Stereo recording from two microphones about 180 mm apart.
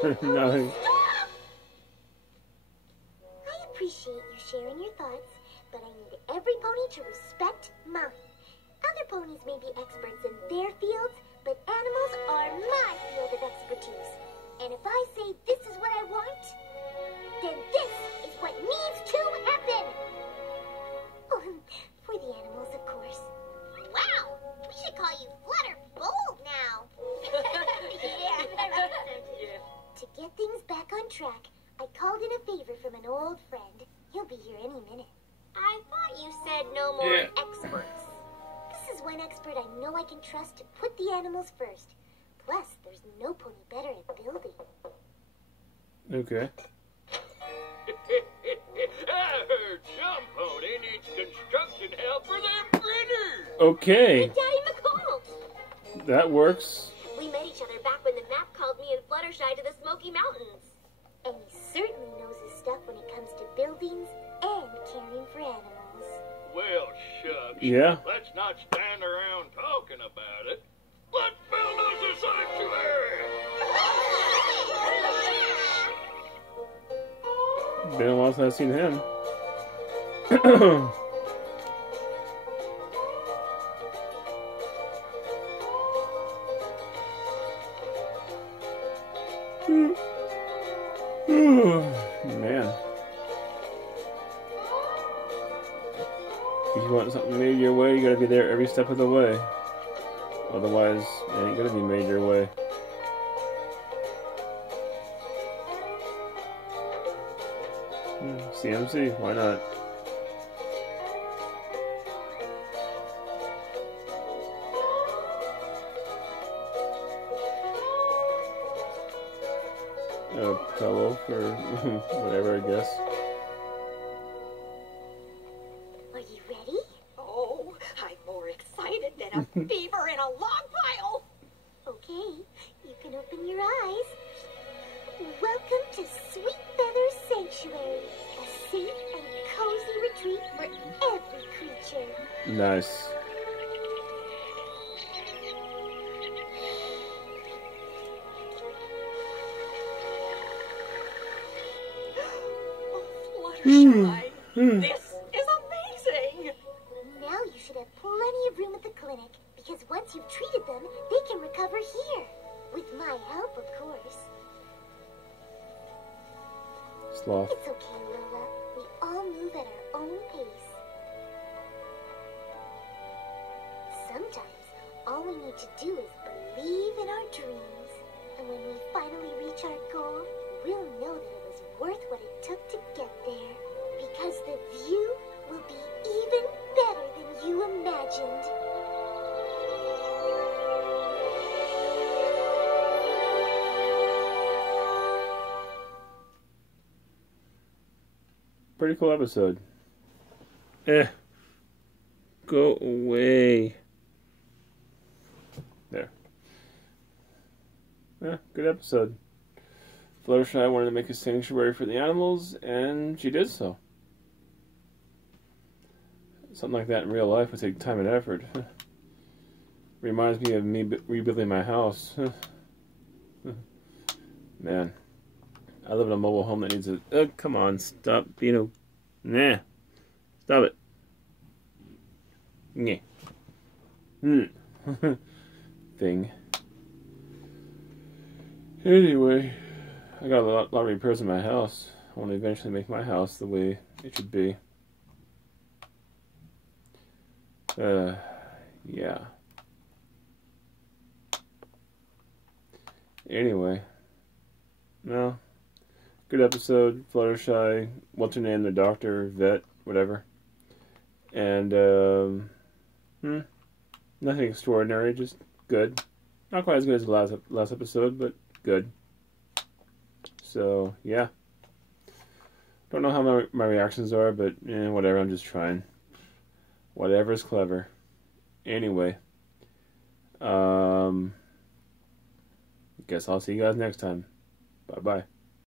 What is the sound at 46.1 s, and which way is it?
Speech, 60° left (ahead or behind).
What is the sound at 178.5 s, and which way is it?
Speech, 25° left (ahead or behind).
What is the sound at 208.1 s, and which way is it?
Speech, 50° left (ahead or behind).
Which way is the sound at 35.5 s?
25° left (ahead or behind).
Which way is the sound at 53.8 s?
50° left (ahead or behind).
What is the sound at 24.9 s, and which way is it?
Music, 30° left (ahead or behind).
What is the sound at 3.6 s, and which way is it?
A child's voice, 25° left (ahead or behind).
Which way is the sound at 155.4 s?
25° left (ahead or behind).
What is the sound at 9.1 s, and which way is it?
A child's voice, 25° left (ahead or behind).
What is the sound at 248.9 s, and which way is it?
Speech, 15° left (ahead or behind).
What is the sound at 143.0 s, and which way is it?
Music, 25° left (ahead or behind).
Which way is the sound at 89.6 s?
30° left (ahead or behind).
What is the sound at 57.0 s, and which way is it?
Music, 25° left (ahead or behind).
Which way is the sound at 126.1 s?
25° left (ahead or behind).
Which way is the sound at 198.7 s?
50° left (ahead or behind).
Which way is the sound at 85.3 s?
25° left (ahead or behind).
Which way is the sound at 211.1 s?
50° left (ahead or behind).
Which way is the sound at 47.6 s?
25° left (ahead or behind).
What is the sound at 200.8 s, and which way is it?
Speech, 65° left (ahead or behind).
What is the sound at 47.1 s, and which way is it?
Vehicle, 25° left (ahead or behind).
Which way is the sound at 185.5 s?
25° left (ahead or behind).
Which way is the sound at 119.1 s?
25° left (ahead or behind).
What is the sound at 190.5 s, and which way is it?
Music, 25° left (ahead or behind).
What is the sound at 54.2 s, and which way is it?
Music, 25° left (ahead or behind).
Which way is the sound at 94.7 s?
25° left (ahead or behind).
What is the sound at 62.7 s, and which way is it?
Music, 25° left (ahead or behind).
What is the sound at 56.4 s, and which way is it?
Speech, 50° left (ahead or behind).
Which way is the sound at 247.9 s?
50° left (ahead or behind).